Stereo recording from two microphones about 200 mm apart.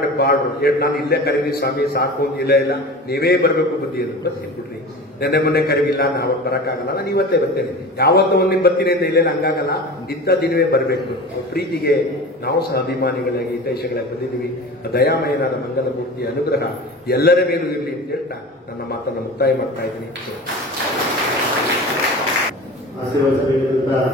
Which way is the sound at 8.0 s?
50° left (ahead or behind).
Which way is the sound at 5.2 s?
50° left (ahead or behind).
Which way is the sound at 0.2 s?
50° left (ahead or behind).